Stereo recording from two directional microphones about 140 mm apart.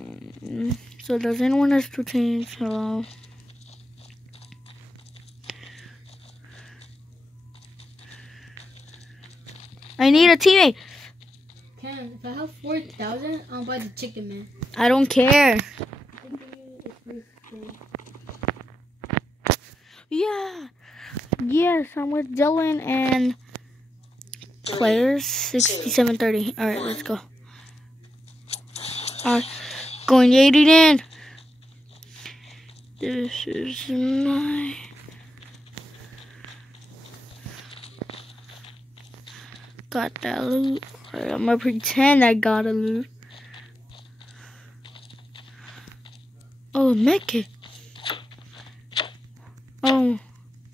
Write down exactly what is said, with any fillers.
So does anyone have two teams? Hello? I need a teammate. Ken, if I have four thousand, I'll buy the chicken, man. I don't care. Yeah. Yes, I'm with Dylan and players sixty-seven thirty. All right, let's go. All right, going eighty in. This is my. Got that loot. All right, I'm gonna pretend I got a loot. Oh, make it. Oh.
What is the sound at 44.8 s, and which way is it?
Biting, 35° left (ahead or behind).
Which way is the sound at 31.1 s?
Centre (ahead or behind).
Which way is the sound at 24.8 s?
5° left (ahead or behind).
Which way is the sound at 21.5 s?
15° left (ahead or behind).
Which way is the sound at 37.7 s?
40° left (ahead or behind).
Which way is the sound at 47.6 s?
35° left (ahead or behind).